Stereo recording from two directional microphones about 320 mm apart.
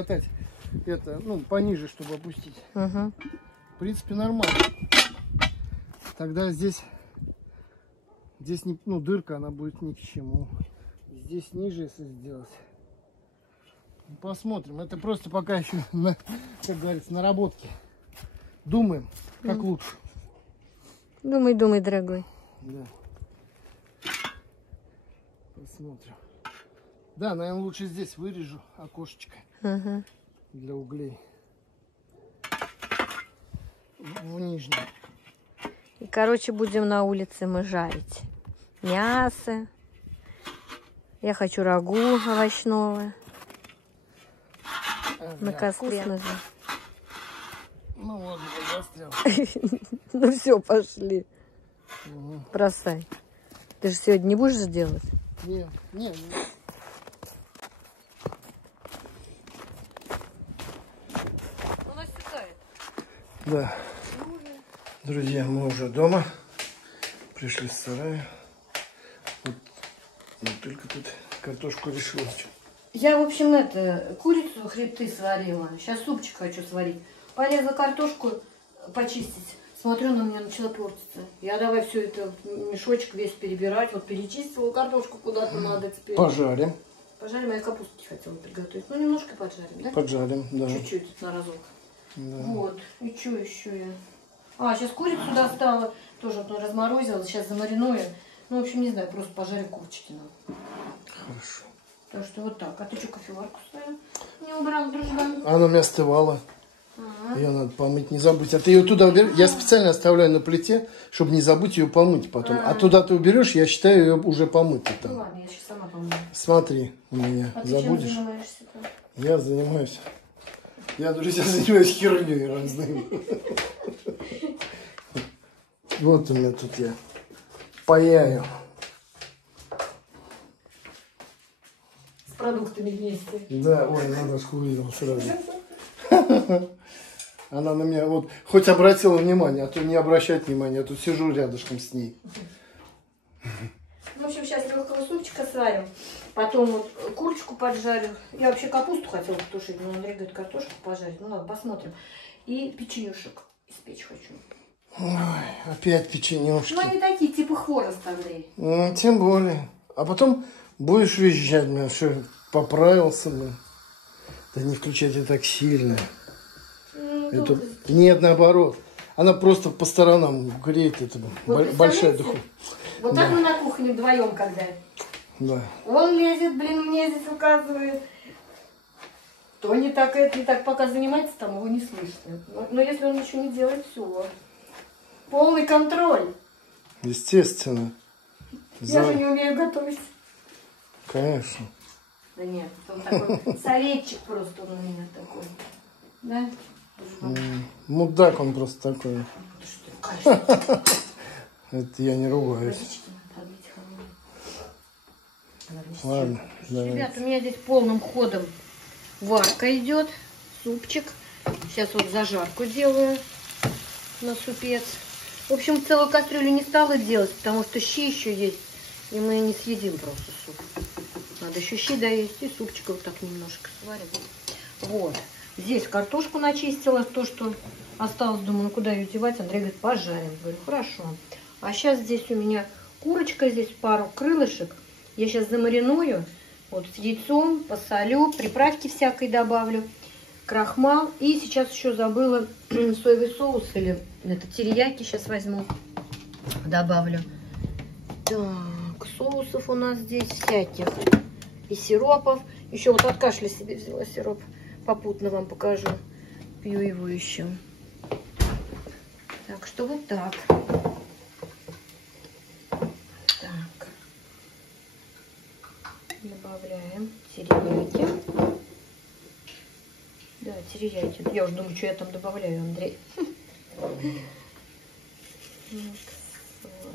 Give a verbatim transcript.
Опять это, ну, пониже, чтобы опустить. Угу. В принципе, нормально. Тогда здесь, здесь не, ну, дырка, она будет ни к чему. Здесь ниже, если сделать. Посмотрим. Это просто пока еще, на, как говорится, наработки. Думаем, как mm. лучше. Думай, думай, дорогой. Да. Посмотрим. Да, наверное, лучше здесь вырежу окошечко uh-huh. для углей. В, в нижнем. И, короче, будем на улице мы жарить мясо. Я хочу рагу овощного. А, на костре нужно. Ну вот, застрял. Ну все, пошли. Угу. Бросай. Ты же сегодня не будешь делать? Нет, нет. Он оседает. Да. Друзья, мы уже дома. Пришли с сарая. Вот, вот только тут картошку решила. Я, в общем, это, курицу хребты сварила. Сейчас супчик хочу сварить. Полезла картошку почистить. Смотрю, она у меня начала портиться. Я давай все это, мешочек весь перебирать. Вот перечистила картошку, куда-то надо теперь. Пожарим. Пожарим, а я капустки хотела приготовить. Ну, немножко поджарим, да? Поджарим, да. Чуть-чуть на разок. Да. Вот. И что еще я? А, сейчас курицу достала. Тоже вот разморозила. Сейчас замариную. Ну, в общем, не знаю, просто пожарю курочки нам. Хорошо. Так что вот так. А ты что, кофеварку свою не убрал, дружба? Она у меня остывала. Ага. Ее надо помыть, не забыть. А ты ее туда уберешь. Я специально оставляю на плите, чтобы не забыть ее помыть потом. А, -а, -а. а туда ты уберешь, я считаю ее уже помытой. Ну ладно, я сейчас сама помою. Смотри у меня. А забудешь? Ты чем занимаешься-то? Я занимаюсь. Я, друзья, занимаюсь херней разной. Вот у меня тут я паяю. С продуктами вместе. Да, ой, Наташка увидела сразу. Она на меня вот хоть обратила внимание, а то не обращать внимания, я тут сижу рядышком с ней. В общем, сейчас легкого супчика сварим, потом вот курочку поджарю. Я вообще капусту хотела потушить, но Андрей говорит, картошку пожарить. Ну ладно, посмотрим. И печенюшек испечь хочу. Ой, опять печенюшки. Ну они такие, типа хворост, Андрей. Ну, тем более. А потом будешь визжать, меня все поправился бы. Да не включайте так сильно. Ну, это... Нет, наоборот. Она просто по сторонам греет. Это вот, большая духовка. Вот да. Так мы на кухне вдвоем, когда. Да. Он лезет, блин, мне здесь указывает. То не так, это не так, пока занимается, там его не слышно. Но, но если он ничего не делает, все. Полный контроль. Естественно. Я За... же не умею готовить. Конечно. Да нет, он такой советчик просто, он у меня такой. Да? Мудак он просто такой. Это я не ругаюсь. Ладно, ребят, у меня здесь полным ходом варка идет, супчик. Сейчас вот зажарку делаю на супец. В общем, целую кастрюлю не стала делать, потому что щи еще есть, и мы не съедим просто суп. Надо еще щи доесть, и супчика вот так немножко сварим. Вот. Здесь картошку начистила, то, что осталось, думаю, ну куда ее девать. Андрей говорит, пожарим. Говорю, хорошо. А сейчас здесь у меня курочка, здесь пару крылышек. Я сейчас замариную, вот с яйцом, посолю, приправки всякой добавлю, крахмал. И сейчас еще забыла соевый соус или это терияки сейчас возьму, добавлю. Так, соусов у нас здесь всяких. И сиропов. Еще вот от кашля себе взяла сироп. Попутно вам покажу. Пью его еще. Так что вот так. Так. Добавляем терияки. Да, терияки. Я уже думаю, что я там добавляю, Андрей.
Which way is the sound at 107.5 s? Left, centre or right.
Centre.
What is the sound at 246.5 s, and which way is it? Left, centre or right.
Speech, centre.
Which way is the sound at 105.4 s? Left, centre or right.
Centre.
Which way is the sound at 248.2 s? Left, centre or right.
Centre.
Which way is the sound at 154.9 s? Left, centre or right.
Centre.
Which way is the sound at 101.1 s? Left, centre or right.
Centre.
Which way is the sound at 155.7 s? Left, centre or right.
Centre.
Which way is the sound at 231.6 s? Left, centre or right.
Centre.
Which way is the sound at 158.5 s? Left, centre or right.
Centre.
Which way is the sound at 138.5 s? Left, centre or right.
Centre.